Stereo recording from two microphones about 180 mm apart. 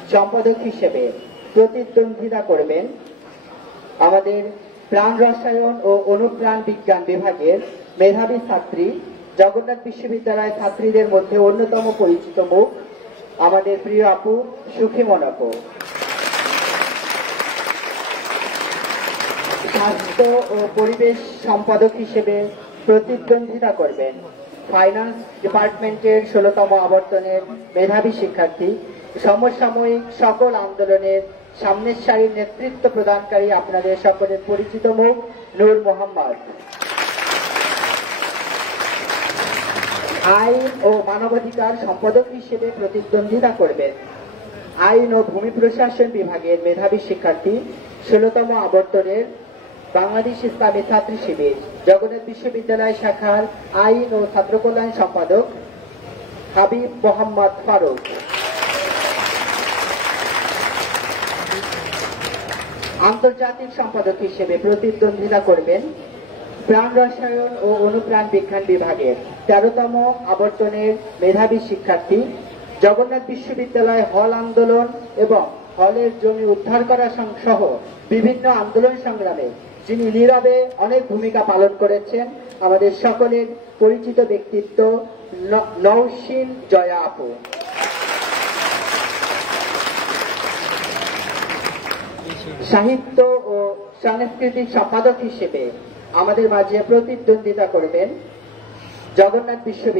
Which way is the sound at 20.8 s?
60° right (ahead or behind).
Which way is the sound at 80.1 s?
55° right (ahead or behind).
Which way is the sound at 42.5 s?
55° right (ahead or behind).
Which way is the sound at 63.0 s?
60° right (ahead or behind).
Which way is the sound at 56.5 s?
60° right (ahead or behind).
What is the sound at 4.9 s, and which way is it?
A man's voice, 65° right (ahead or behind).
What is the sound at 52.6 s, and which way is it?
A woman's voice, 60° right (ahead or behind).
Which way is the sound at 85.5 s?
60° right (ahead or behind).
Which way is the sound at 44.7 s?
60° right (ahead or behind).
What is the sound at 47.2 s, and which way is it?
A woman's voice, 60° right (ahead or behind).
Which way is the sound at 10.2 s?
55° right (ahead or behind).